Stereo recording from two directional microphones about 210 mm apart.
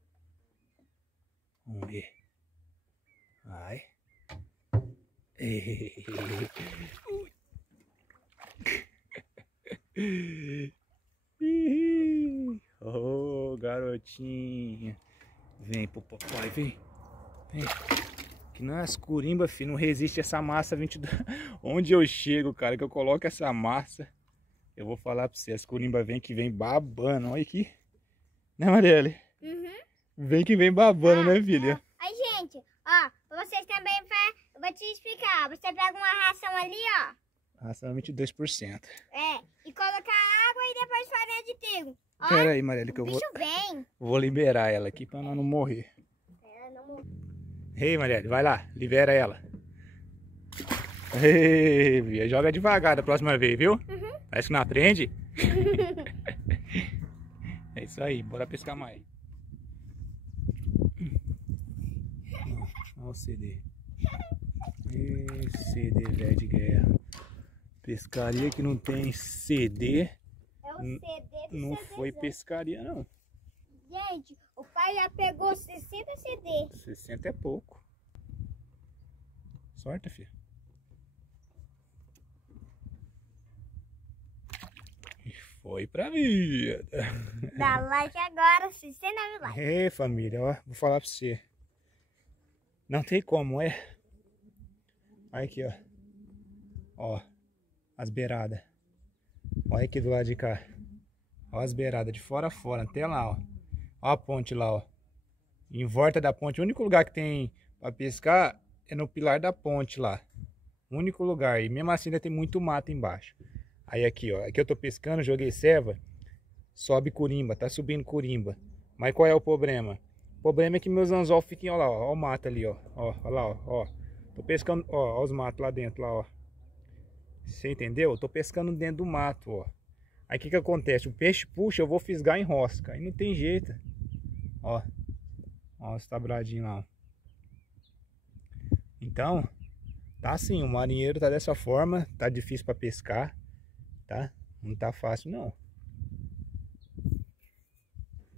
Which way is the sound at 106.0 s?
5° left (ahead or behind).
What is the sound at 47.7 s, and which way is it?
A child's voice, 10° left (ahead or behind).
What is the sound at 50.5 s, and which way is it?
Splash, 25° left (ahead or behind).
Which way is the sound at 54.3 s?
10° left (ahead or behind).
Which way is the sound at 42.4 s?
10° left (ahead or behind).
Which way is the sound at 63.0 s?
10° left (ahead or behind).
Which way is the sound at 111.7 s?
5° left (ahead or behind).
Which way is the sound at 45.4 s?
5° left (ahead or behind).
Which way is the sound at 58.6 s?
5° left (ahead or behind).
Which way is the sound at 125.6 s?
10° right (ahead or behind).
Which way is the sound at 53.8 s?
10° right (ahead or behind).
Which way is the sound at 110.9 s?
5° right (ahead or behind).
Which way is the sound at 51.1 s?
Centre (ahead or behind).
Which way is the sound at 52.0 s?
Centre (ahead or behind).